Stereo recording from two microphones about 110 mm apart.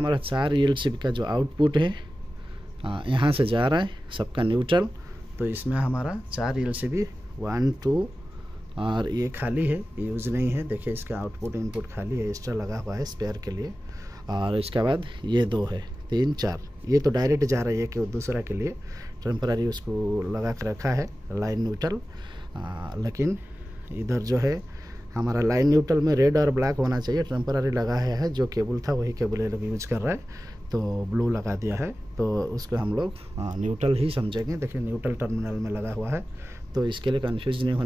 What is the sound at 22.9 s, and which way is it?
A man's voice, 25° right (ahead or behind).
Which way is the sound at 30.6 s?
35° right (ahead or behind).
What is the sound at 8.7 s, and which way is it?
Speech, 45° right (ahead or behind).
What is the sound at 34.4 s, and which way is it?
Speech, 30° right (ahead or behind).